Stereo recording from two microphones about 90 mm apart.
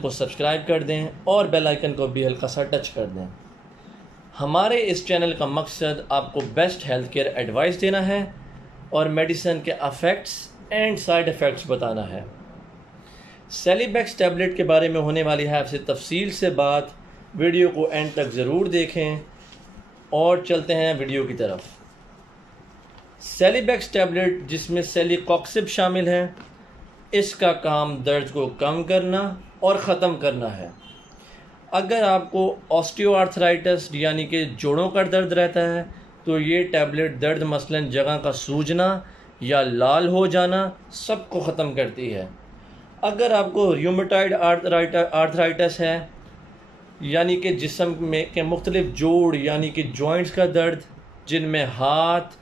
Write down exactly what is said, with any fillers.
को सब्सक्राइब कर दें और बेल आइकन को भी हल्का सा टच कर दें। हमारे इस चैनल का मकसद आपको बेस्ट हेल्थ केयर एडवाइस देना है और मेडिसिन के अफेक्ट्स एंड साइड इफ़ेक्ट्स बताना है। सेलिबैक्स टैबलेट के बारे में होने वाली है आपसे तफसील से बात, वीडियो को एंड तक ज़रूर देखें और चलते हैं वीडियो की तरफ। सेलिबैक्स टैबलेट जिसमें सेलिकॉक्सिब शामिल है, इसका काम दर्द को कम करना और ख़त्म करना है। अगर आपको ऑस्टियोआर्थराइटिस यानी कि जोड़ों का दर्द रहता है तो ये टैबलेट दर्द मसलन जगह का सूजना या लाल हो जाना सबको ख़त्म करती है। अगर आपको रूमेटॉइड आर्थराइटिस है यानी कि जिस्म में के मुख्तलिफ जोड़ यानी कि जॉइंट्स का दर्द जिनमें हाथ,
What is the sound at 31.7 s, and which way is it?
Speech, centre (ahead or behind).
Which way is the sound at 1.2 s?
5° right (ahead or behind).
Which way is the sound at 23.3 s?
15° right (ahead or behind).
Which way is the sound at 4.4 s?
5° left (ahead or behind).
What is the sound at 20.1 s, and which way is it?
Speech, 5° left (ahead or behind).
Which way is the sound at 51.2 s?
5° left (ahead or behind).